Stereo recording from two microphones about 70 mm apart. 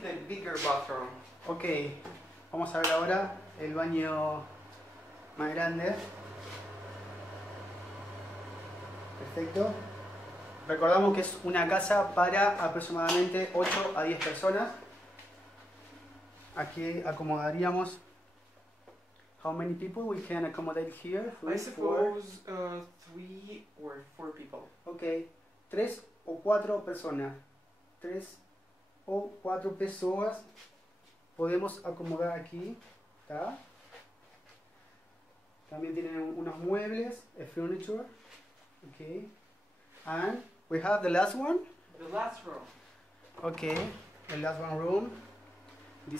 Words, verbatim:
The bigger bathroom. Ok, vamos a ver ahora el baño más grande. Perfecto. Recordamos que es una casa para aproximadamente ocho a diez personas. Aquí acomodaríamos. How many people we can accommodate here? Three, I suppose uh, three or four people. Ok, tres o cuatro personas. Tres o cuatro personas podemos acomodar aquí. ¿Tá? También tienen unos muebles, a furniture. Okay. And we have the last one. The last room. Okay, the last one room.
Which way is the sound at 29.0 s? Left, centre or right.
Left.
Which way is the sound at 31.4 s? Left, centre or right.
Left.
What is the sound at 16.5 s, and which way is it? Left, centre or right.
Speech, left.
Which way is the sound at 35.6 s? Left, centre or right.
Left.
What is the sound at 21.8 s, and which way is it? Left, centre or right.
Speech, right.